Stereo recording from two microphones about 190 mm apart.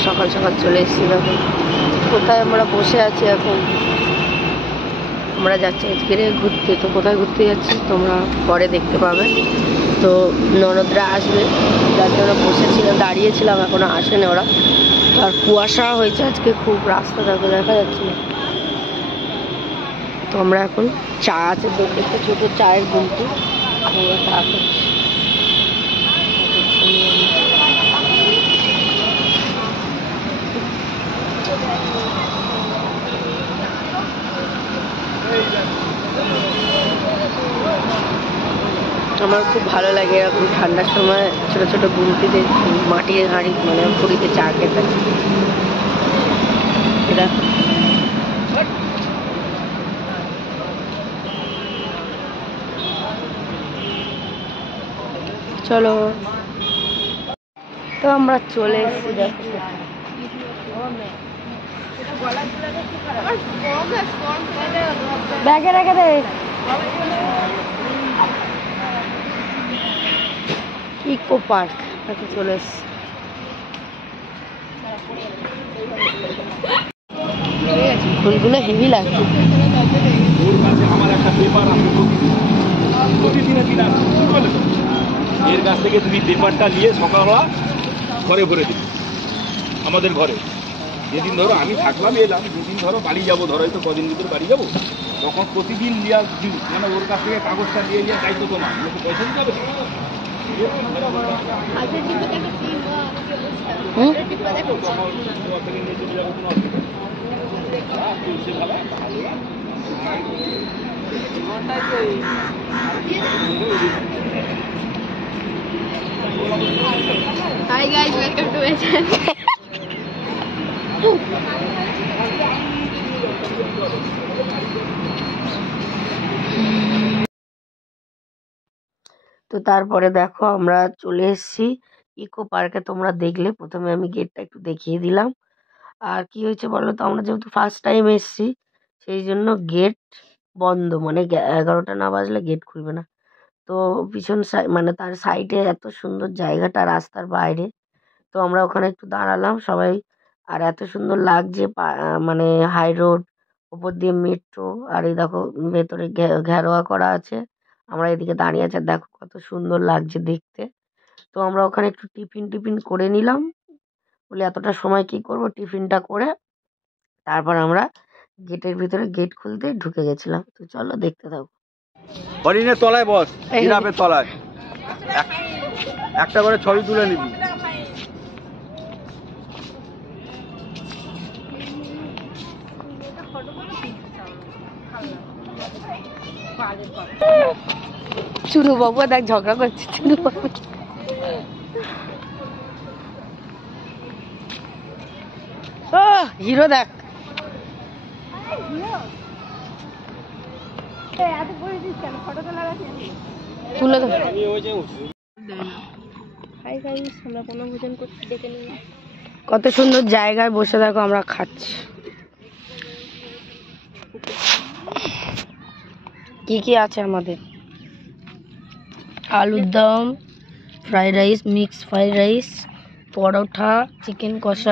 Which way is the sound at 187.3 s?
Centre (ahead or behind).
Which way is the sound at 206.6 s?
45° left (ahead or behind).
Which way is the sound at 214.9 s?
5° right (ahead or behind).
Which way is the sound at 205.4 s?
Centre (ahead or behind).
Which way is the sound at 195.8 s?
5° left (ahead or behind).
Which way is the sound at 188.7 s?
Centre (ahead or behind).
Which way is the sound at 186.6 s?
25° left (ahead or behind).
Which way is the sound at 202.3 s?
15° right (ahead or behind).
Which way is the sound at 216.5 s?
Centre (ahead or behind).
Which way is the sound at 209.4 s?
10° left (ahead or behind).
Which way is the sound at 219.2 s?
Centre (ahead or behind).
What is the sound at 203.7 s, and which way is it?
Speech, 30° right (ahead or behind).